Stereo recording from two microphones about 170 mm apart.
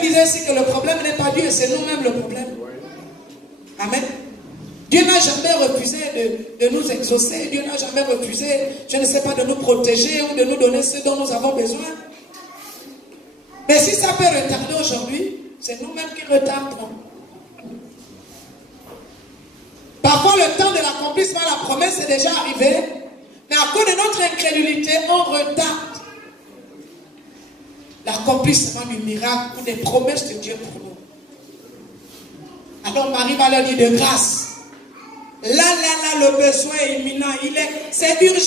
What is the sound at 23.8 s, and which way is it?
A man's voice, 65° left (ahead or behind).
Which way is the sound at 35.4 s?
70° left (ahead or behind).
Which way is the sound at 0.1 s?
70° left (ahead or behind).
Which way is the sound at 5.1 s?
70° left (ahead or behind).